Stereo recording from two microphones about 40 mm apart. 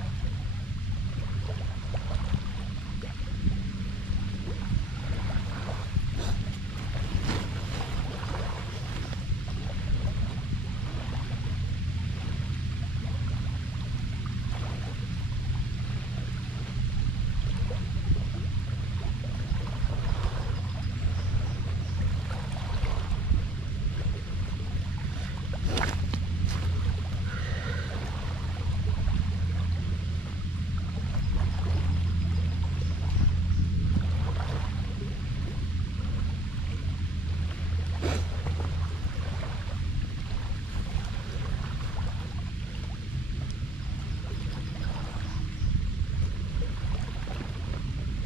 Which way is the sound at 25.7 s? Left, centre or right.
Left.